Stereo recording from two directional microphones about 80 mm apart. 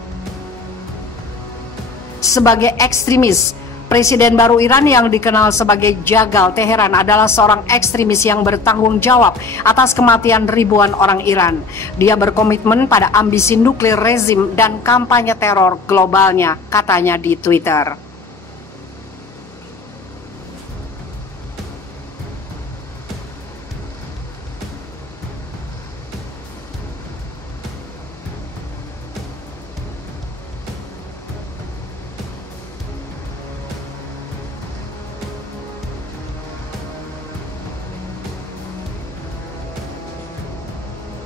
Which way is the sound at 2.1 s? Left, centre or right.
Left.